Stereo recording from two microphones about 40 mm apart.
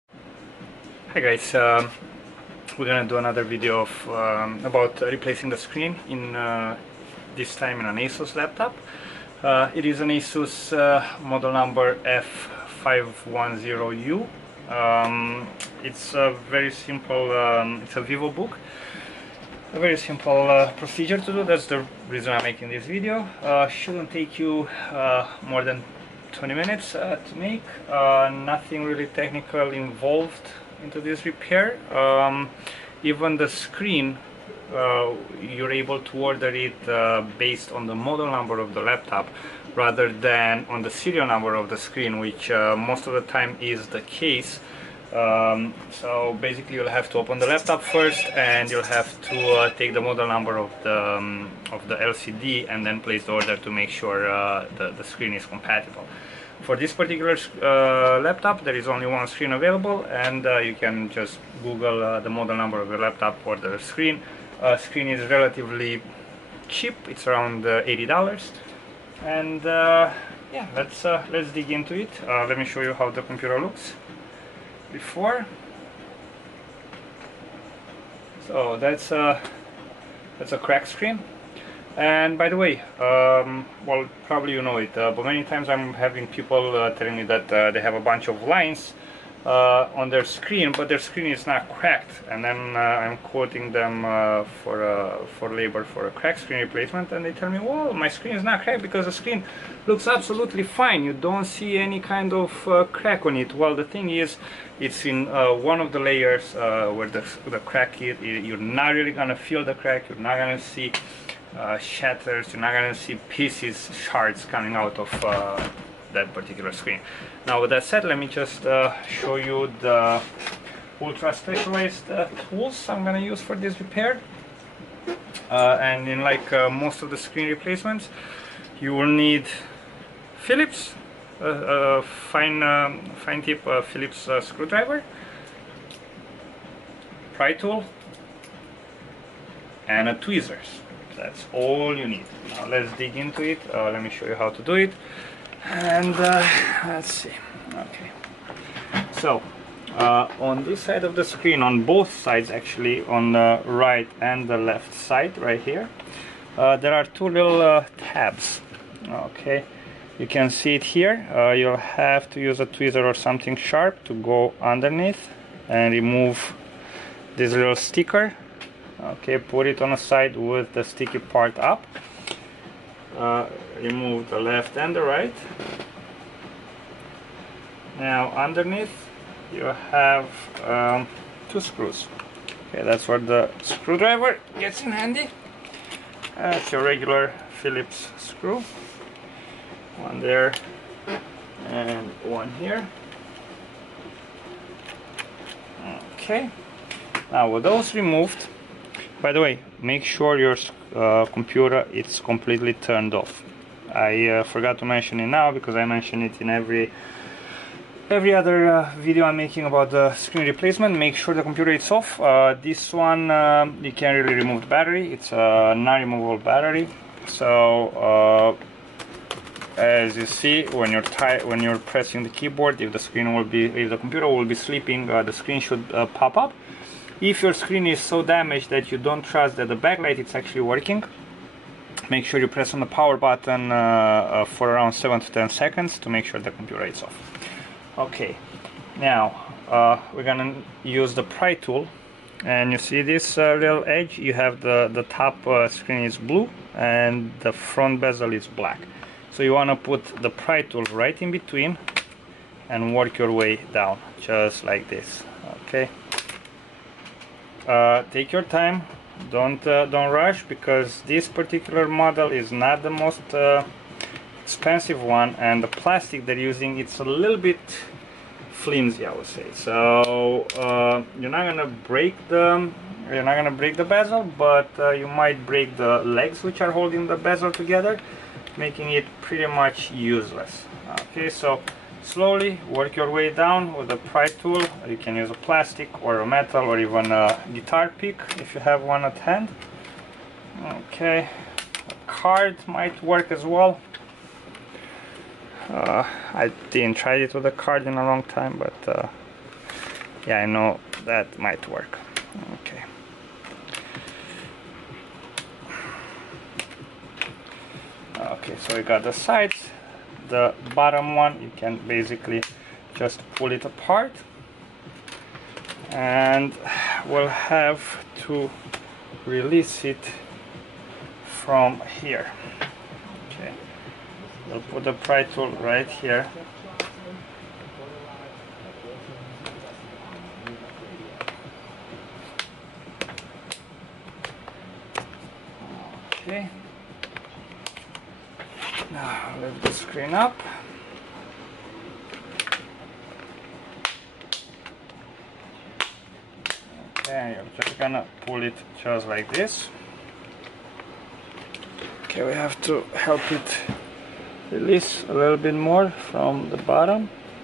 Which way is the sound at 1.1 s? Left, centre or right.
Centre.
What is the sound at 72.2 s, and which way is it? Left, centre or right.
Speech, centre.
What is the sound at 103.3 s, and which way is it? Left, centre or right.
Speech, centre.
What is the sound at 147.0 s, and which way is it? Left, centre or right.
Speech, right.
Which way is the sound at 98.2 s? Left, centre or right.
Centre.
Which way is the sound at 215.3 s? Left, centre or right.
Centre.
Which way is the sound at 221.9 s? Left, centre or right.
Right.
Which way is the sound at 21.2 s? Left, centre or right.
Centre.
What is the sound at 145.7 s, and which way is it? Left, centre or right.
Speech, centre.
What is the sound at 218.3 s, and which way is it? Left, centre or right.
Speech, right.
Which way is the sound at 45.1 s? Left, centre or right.
Centre.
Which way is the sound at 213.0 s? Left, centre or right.
Centre.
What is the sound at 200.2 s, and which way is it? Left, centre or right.
Speech, centre.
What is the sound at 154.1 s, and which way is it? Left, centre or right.
Speech, centre.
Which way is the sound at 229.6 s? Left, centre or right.
Centre.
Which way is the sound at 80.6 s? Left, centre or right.
Centre.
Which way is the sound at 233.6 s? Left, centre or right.
Right.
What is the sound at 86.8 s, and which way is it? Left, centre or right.
Speech, centre.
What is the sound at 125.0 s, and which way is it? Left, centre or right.
Speech, left.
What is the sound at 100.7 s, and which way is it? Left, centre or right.
Speech, centre.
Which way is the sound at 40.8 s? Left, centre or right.
Centre.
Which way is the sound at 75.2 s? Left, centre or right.
Centre.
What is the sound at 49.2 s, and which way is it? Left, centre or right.
Mantra, left.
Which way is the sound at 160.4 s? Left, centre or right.
Right.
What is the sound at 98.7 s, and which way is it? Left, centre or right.
Speech, centre.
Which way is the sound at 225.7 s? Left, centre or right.
Centre.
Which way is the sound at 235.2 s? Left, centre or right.
Right.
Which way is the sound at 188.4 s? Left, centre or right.
Left.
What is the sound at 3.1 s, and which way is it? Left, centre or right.
Speech, left.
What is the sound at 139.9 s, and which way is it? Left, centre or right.
Speech, centre.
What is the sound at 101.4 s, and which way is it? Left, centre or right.
Speech, right.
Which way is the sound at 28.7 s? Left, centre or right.
Centre.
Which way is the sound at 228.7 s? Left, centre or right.
Centre.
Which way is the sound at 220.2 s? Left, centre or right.
Right.